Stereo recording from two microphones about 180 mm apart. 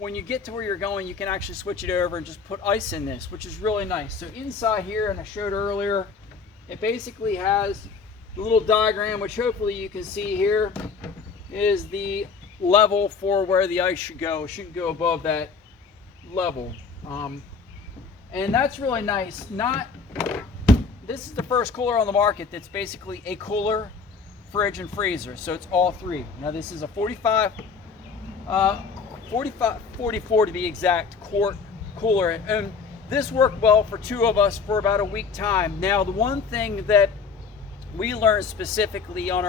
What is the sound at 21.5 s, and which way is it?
Speech, 20° left (ahead or behind).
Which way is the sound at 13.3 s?
25° left (ahead or behind).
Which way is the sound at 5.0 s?
15° left (ahead or behind).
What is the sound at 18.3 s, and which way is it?
Speech, 20° left (ahead or behind).